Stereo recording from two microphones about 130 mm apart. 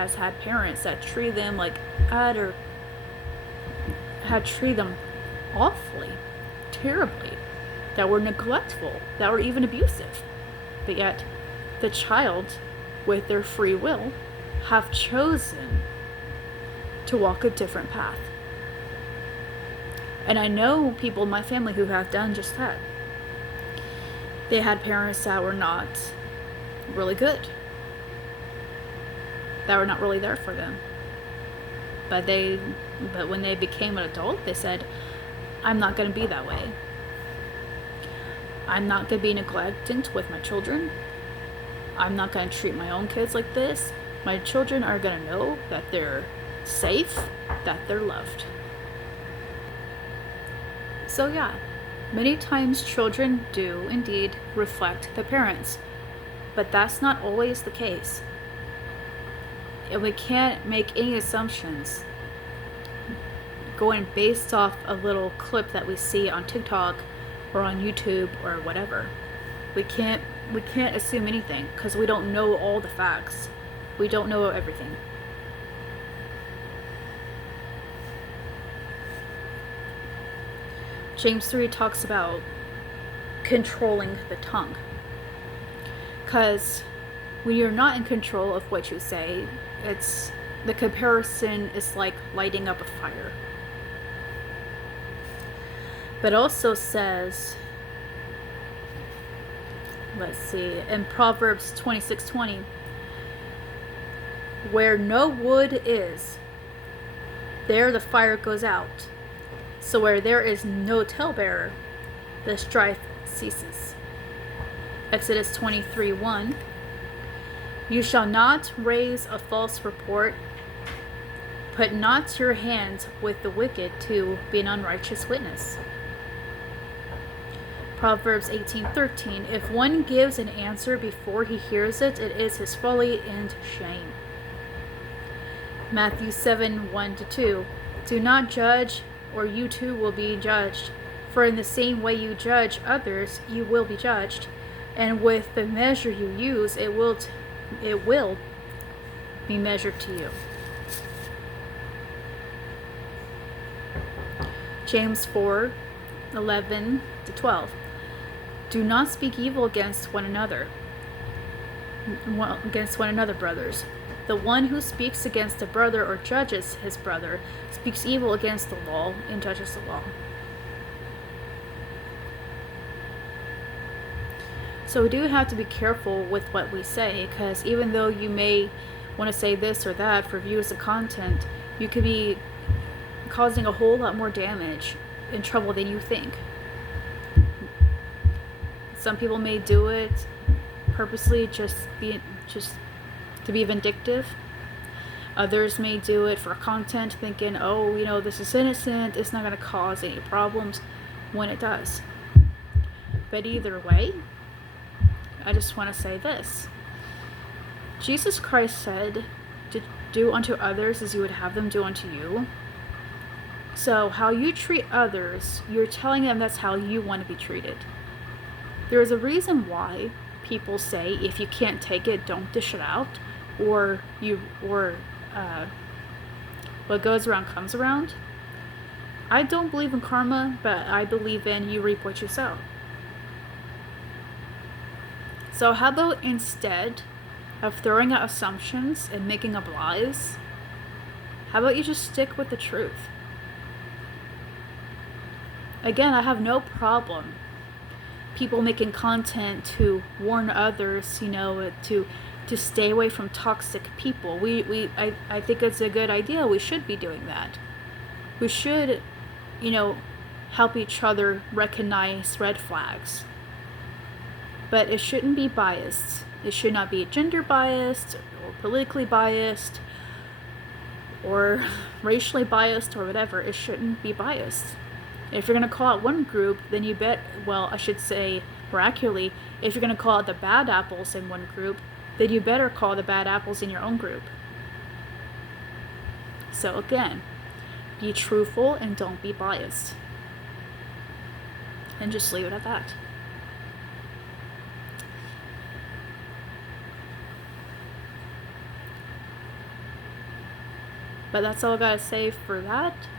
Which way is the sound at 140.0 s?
35° right (ahead or behind).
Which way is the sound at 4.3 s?
35° right (ahead or behind).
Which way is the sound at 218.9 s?
40° right (ahead or behind).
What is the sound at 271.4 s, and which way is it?
Speech, 35° right (ahead or behind).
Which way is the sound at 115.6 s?
30° right (ahead or behind).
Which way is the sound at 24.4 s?
35° right (ahead or behind).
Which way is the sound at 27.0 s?
40° right (ahead or behind).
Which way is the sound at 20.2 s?
40° right (ahead or behind).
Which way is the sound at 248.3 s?
45° right (ahead or behind).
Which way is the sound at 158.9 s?
35° right (ahead or behind).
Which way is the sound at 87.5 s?
40° right (ahead or behind).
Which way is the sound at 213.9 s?
40° right (ahead or behind).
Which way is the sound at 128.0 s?
35° right (ahead or behind).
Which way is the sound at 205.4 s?
40° right (ahead or behind).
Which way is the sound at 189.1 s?
40° right (ahead or behind).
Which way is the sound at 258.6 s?
45° right (ahead or behind).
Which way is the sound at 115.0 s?
40° right (ahead or behind).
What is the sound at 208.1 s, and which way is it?
Speech, 40° right (ahead or behind).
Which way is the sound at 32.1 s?
40° right (ahead or behind).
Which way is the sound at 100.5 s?
35° right (ahead or behind).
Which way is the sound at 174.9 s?
35° right (ahead or behind).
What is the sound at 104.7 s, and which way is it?
Speech, 30° right (ahead or behind).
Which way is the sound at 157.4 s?
30° right (ahead or behind).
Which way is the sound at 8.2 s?
40° right (ahead or behind).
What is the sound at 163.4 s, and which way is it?
Speech, 20° right (ahead or behind).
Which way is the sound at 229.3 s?
40° right (ahead or behind).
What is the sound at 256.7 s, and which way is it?
Speech, 45° right (ahead or behind).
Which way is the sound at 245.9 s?
45° right (ahead or behind).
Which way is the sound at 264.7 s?
40° right (ahead or behind).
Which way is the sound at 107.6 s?
35° right (ahead or behind).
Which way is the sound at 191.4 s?
40° right (ahead or behind).